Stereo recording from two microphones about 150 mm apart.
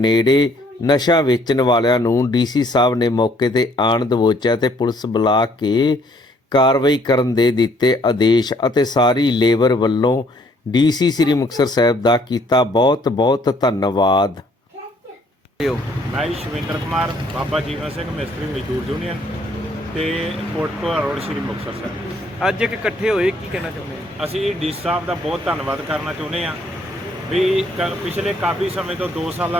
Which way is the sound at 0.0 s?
30° left (ahead or behind).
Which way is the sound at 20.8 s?
Centre (ahead or behind).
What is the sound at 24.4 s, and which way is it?
Speech, centre (ahead or behind).